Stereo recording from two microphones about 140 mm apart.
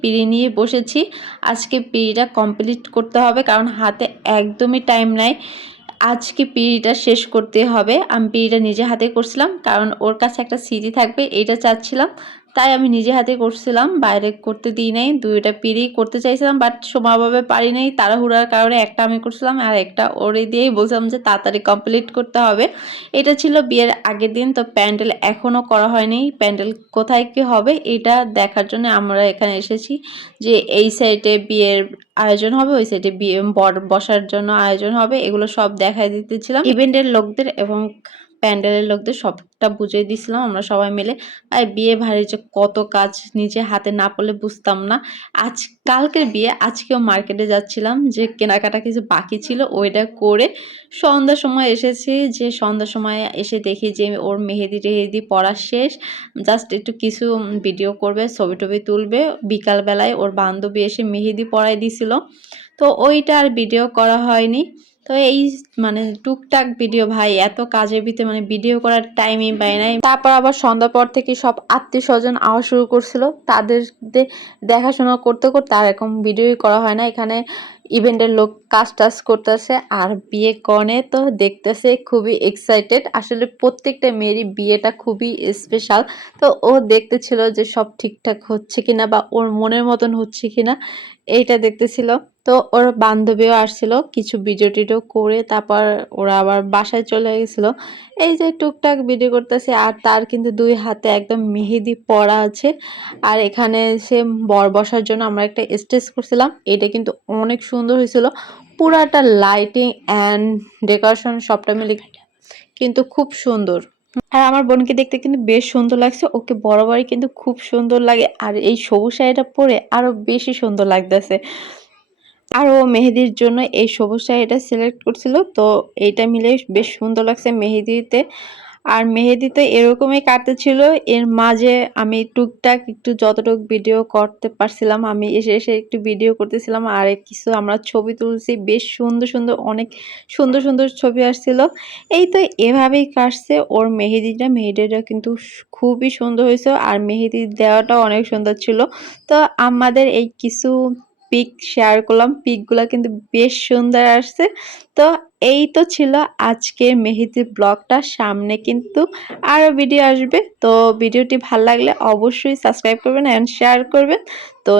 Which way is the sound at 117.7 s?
50° right (ahead or behind).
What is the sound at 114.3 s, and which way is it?
Speech, 55° right (ahead or behind).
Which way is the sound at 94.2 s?
35° right (ahead or behind).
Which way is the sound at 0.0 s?
45° right (ahead or behind).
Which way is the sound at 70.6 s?
35° right (ahead or behind).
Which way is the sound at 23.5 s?
50° right (ahead or behind).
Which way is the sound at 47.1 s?
50° right (ahead or behind).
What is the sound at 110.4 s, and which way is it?
Speech, 20° right (ahead or behind).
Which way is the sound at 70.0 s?
40° right (ahead or behind).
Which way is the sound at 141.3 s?
40° right (ahead or behind).